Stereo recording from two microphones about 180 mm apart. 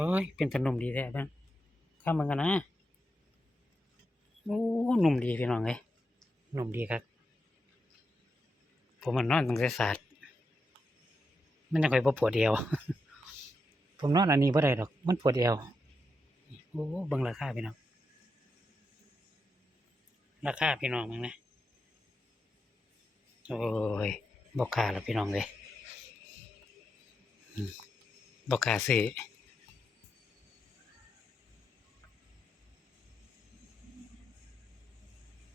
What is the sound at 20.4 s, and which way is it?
Speech, 5° right (ahead or behind).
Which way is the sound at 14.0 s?
20° right (ahead or behind).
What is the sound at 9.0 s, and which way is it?
Speech, 5° left (ahead or behind).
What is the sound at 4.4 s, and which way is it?
Speech, centre (ahead or behind).